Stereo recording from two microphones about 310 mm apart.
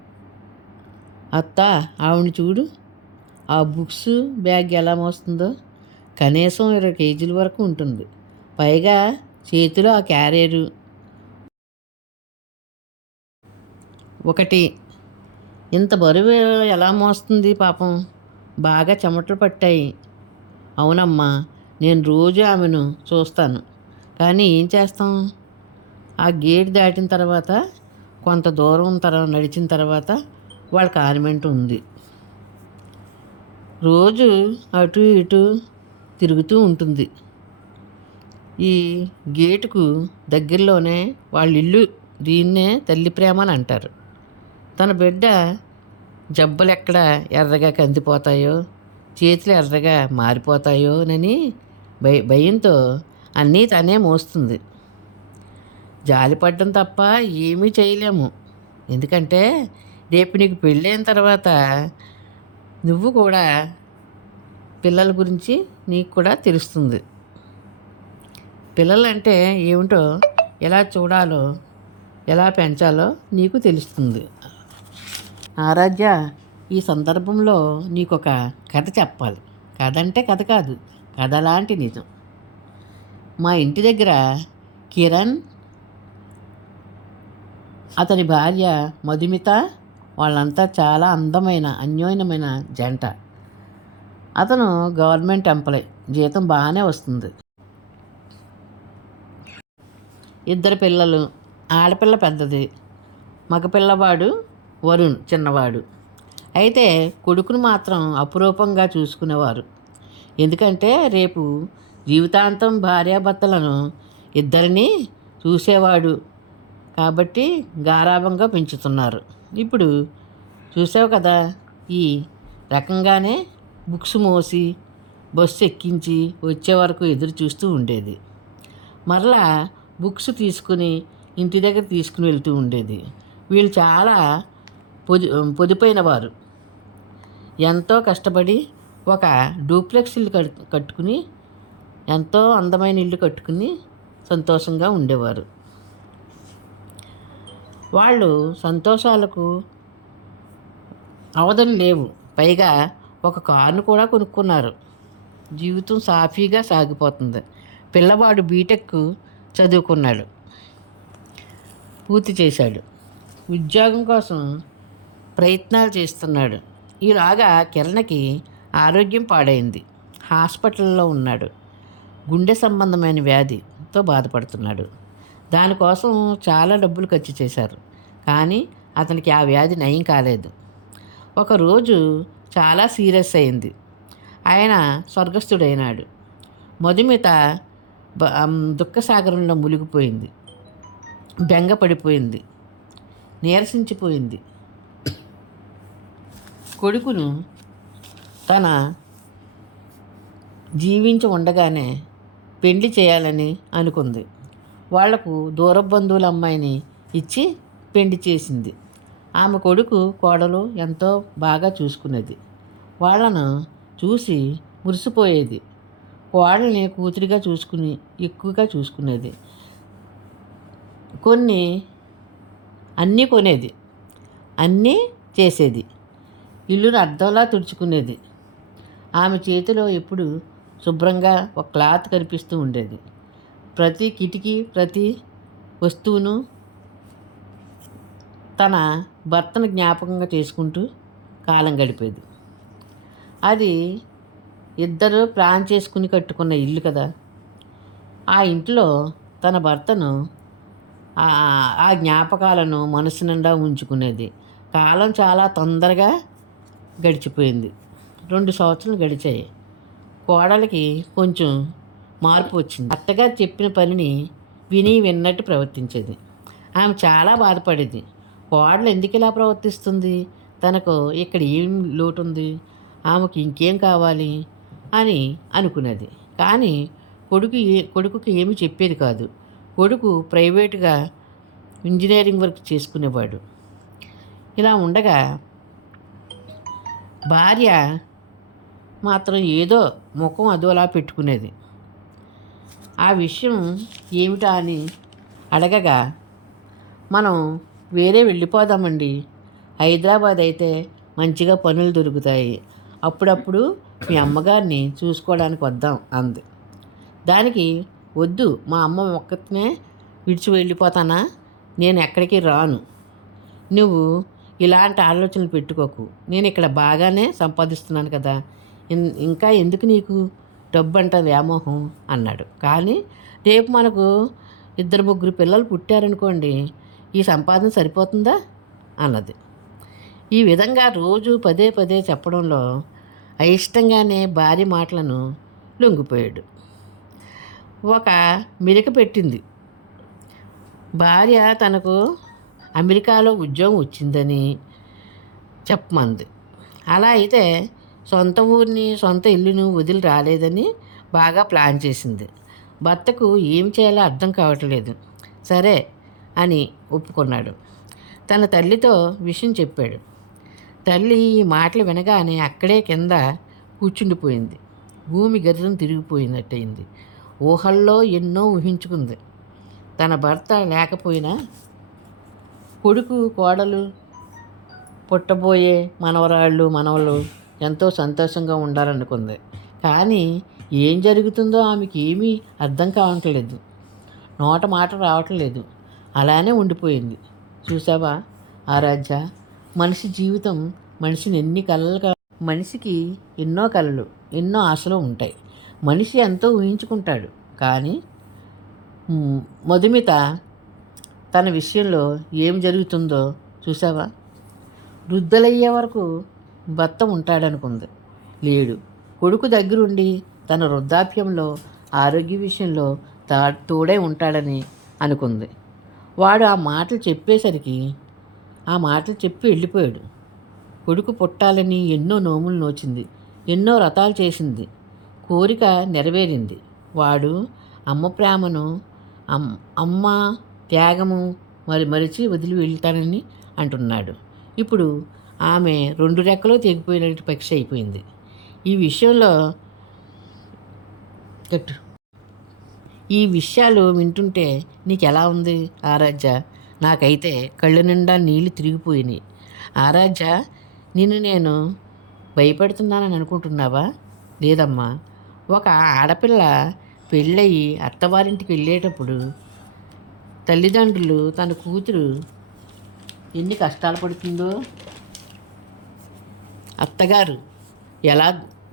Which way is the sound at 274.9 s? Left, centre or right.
Right.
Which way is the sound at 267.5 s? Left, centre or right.
Centre.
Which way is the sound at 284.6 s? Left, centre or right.
Right.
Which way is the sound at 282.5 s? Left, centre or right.
Right.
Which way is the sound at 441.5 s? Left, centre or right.
Centre.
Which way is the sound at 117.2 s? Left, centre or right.
Centre.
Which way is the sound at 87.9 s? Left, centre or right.
Centre.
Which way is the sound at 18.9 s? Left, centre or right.
Right.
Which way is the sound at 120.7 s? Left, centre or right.
Centre.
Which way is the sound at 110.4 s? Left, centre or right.
Centre.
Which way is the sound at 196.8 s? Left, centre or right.
Centre.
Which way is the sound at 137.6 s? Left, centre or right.
Centre.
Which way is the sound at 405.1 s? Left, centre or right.
Centre.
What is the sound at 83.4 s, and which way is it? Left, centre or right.
Speech, centre.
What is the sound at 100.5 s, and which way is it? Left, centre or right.
Speech, centre.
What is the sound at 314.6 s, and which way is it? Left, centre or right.
Speech, right.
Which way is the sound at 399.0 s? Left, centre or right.
Centre.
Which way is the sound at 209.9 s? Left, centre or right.
Right.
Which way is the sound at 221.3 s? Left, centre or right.
Centre.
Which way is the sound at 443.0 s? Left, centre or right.
Centre.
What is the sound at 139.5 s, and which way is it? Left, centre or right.
A woman's voice, centre.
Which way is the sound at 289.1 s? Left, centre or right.
Centre.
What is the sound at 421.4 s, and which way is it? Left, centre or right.
Speech, centre.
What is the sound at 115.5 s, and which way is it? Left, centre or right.
Speech, centre.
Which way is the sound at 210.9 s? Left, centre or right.
Centre.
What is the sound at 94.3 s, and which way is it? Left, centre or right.
Speech, centre.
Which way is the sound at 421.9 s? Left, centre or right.
Centre.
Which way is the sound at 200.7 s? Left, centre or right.
Centre.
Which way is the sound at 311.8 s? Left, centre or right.
Right.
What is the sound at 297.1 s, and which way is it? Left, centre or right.
A woman's voice, centre.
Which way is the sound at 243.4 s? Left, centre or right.
Centre.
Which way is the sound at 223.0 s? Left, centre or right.
Centre.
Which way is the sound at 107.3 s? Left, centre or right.
Centre.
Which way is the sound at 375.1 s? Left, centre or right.
Centre.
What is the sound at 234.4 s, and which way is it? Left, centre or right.
Speech, centre.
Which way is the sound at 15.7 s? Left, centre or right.
Centre.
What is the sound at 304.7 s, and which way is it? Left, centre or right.
A man's voice, centre.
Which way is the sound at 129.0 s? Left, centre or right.
Right.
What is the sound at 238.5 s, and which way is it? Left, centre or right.
Speech, centre.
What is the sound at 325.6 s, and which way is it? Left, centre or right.
Speech, centre.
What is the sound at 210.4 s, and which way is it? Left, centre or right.
Speech, centre.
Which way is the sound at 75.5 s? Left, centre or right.
Centre.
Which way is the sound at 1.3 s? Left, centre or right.
Centre.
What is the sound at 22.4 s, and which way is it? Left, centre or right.
Speech, centre.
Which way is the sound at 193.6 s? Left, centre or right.
Right.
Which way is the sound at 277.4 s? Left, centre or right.
Right.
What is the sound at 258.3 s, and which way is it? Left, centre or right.
Speech, centre.